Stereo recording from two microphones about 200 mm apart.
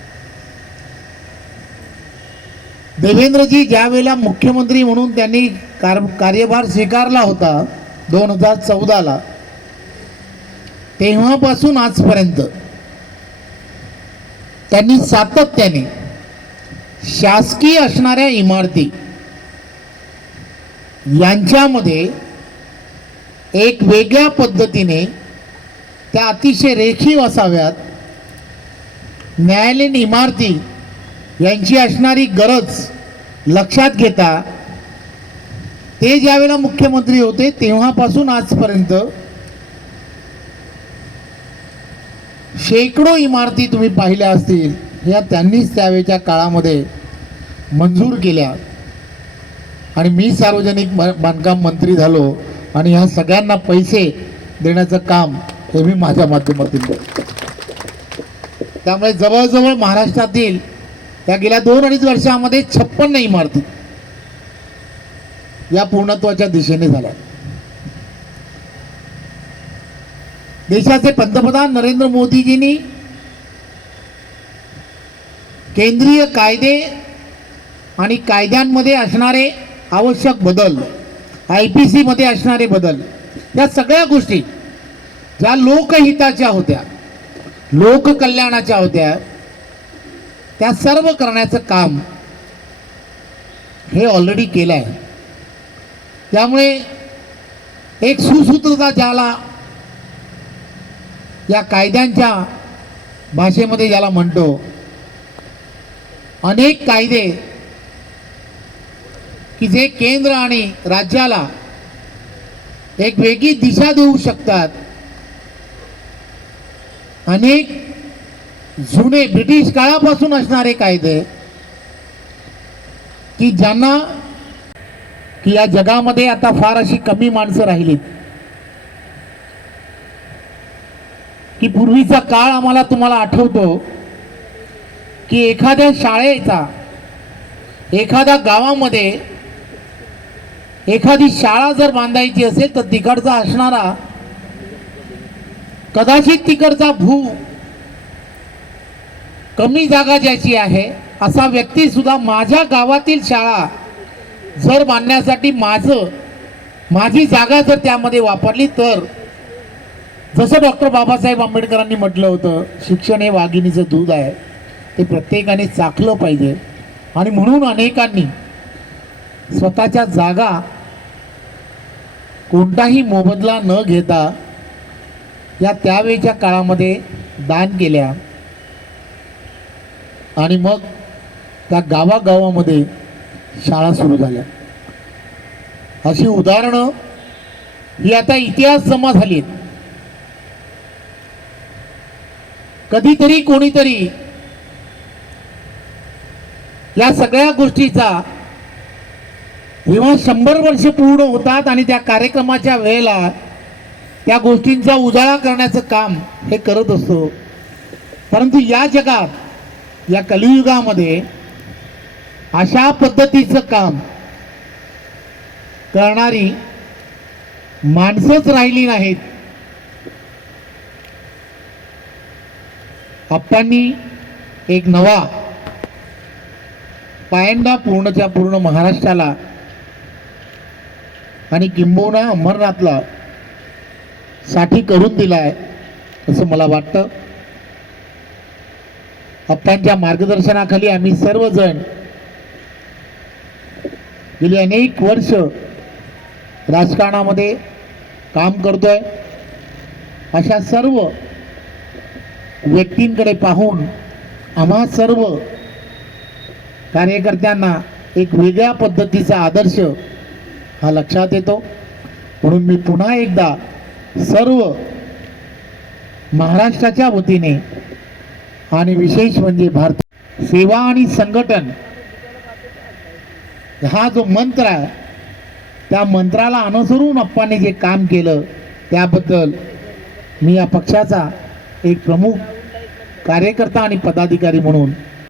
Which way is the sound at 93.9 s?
45° right (ahead or behind).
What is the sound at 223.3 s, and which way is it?
A man's voice, 45° right (ahead or behind).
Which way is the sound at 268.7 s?
45° right (ahead or behind).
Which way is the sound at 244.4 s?
45° right (ahead or behind).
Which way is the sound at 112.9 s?
40° right (ahead or behind).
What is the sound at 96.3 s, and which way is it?
Speech, 40° right (ahead or behind).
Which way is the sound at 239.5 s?
50° right (ahead or behind).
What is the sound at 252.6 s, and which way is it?
A man's voice, 50° right (ahead or behind).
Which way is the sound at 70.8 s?
40° right (ahead or behind).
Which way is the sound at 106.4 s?
45° right (ahead or behind).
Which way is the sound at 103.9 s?
45° right (ahead or behind).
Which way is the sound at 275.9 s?
45° right (ahead or behind).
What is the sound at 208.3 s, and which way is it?
A man's voice, 40° right (ahead or behind).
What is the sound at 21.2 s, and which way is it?
A man's voice, 40° right (ahead or behind).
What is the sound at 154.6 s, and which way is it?
A man's voice, 30° right (ahead or behind).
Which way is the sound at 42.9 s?
40° right (ahead or behind).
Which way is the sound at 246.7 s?
45° right (ahead or behind).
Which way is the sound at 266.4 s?
45° right (ahead or behind).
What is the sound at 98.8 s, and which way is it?
Speech, 40° right (ahead or behind).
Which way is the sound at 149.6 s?
30° right (ahead or behind).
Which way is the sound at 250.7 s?
45° right (ahead or behind).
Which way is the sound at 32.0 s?
40° right (ahead or behind).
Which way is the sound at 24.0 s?
40° right (ahead or behind).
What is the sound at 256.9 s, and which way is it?
A man's voice, 45° right (ahead or behind).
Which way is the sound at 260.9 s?
45° right (ahead or behind).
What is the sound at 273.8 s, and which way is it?
Speech, 50° right (ahead or behind).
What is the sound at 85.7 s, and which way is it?
A man's voice, 40° right (ahead or behind).